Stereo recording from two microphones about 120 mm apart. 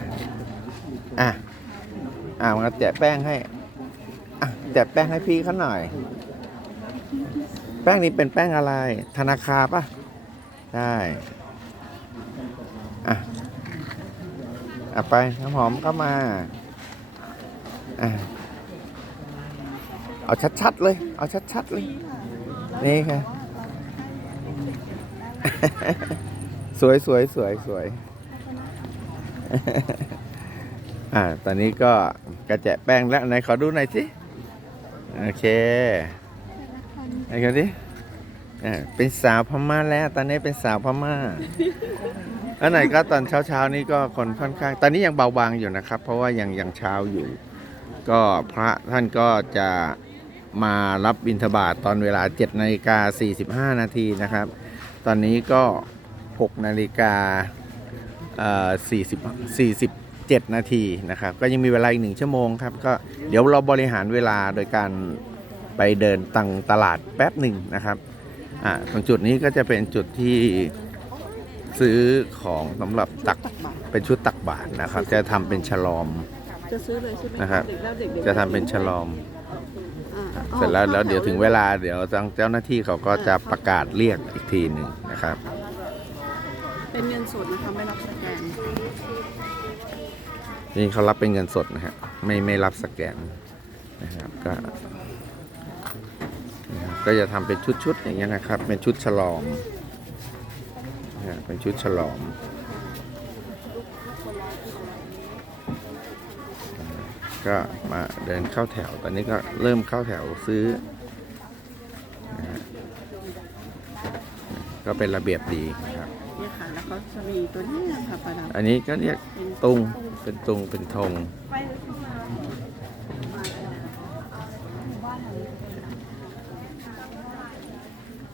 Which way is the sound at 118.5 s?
5° left (ahead or behind).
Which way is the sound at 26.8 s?
15° left (ahead or behind).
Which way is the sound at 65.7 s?
15° left (ahead or behind).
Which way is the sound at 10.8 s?
10° left (ahead or behind).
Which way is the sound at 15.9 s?
35° left (ahead or behind).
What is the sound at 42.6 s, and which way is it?
Speech, centre (ahead or behind).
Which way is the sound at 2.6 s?
10° left (ahead or behind).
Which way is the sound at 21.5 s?
25° left (ahead or behind).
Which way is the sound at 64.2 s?
5° left (ahead or behind).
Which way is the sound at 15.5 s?
15° left (ahead or behind).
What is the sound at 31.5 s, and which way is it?
Speech, 25° left (ahead or behind).